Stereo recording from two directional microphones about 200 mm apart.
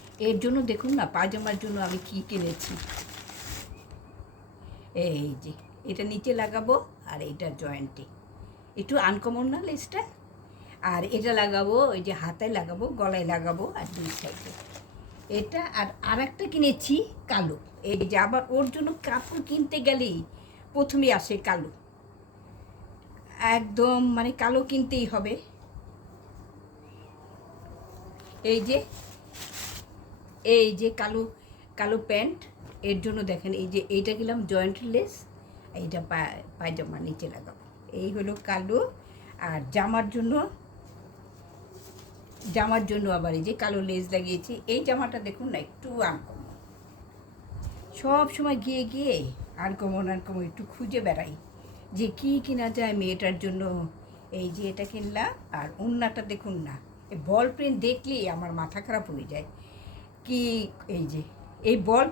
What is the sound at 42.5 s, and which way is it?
A woman's voice, 50° left (ahead or behind).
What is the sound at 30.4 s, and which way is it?
Speech, 40° left (ahead or behind).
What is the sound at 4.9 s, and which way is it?
A woman's voice, 50° left (ahead or behind).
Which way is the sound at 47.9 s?
45° left (ahead or behind).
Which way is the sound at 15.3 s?
50° left (ahead or behind).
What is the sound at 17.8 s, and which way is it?
A woman's voice, 50° left (ahead or behind).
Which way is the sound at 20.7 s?
50° left (ahead or behind).